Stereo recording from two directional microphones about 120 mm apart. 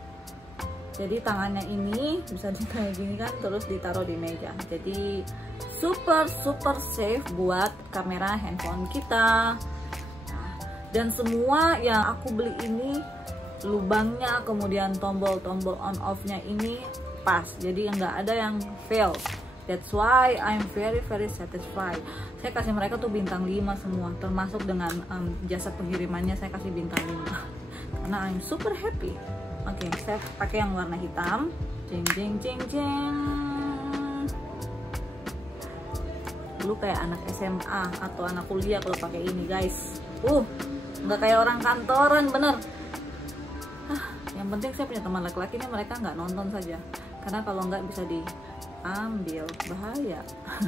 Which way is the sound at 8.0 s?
15° right (ahead or behind).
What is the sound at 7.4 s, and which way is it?
A woman's voice, 5° right (ahead or behind).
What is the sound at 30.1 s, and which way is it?
Speech, 15° right (ahead or behind).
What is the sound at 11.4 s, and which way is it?
Music, 5° right (ahead or behind).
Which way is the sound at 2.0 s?
25° right (ahead or behind).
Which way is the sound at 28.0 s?
10° right (ahead or behind).